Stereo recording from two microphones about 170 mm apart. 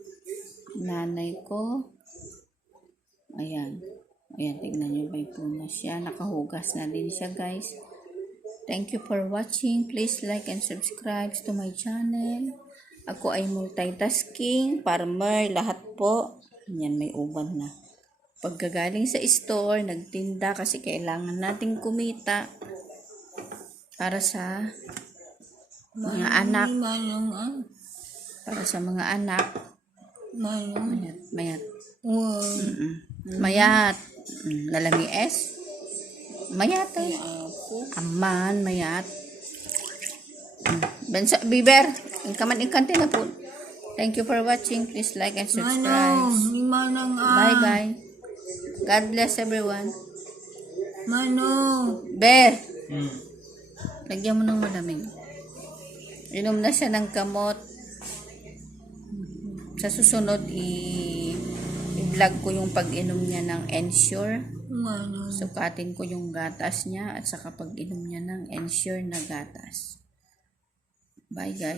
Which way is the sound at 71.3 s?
Centre (ahead or behind).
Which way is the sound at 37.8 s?
Centre (ahead or behind).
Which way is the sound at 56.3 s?
5° left (ahead or behind).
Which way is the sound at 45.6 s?
15° right (ahead or behind).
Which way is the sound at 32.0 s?
20° right (ahead or behind).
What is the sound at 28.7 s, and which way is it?
A woman's voice, centre (ahead or behind).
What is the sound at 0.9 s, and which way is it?
A woman's voice, 15° left (ahead or behind).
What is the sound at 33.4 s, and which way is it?
A woman's voice, centre (ahead or behind).